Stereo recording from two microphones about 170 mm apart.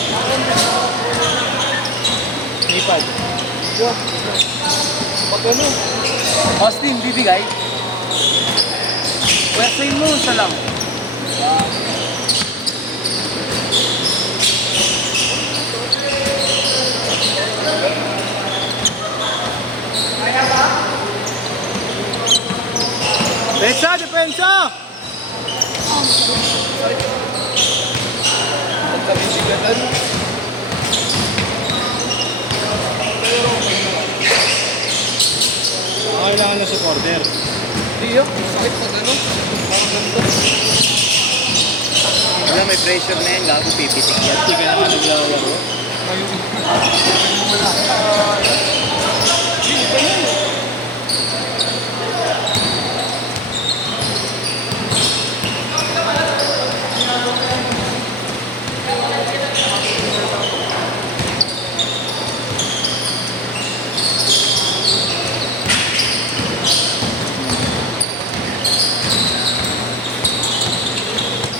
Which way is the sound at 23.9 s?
25° right (ahead or behind).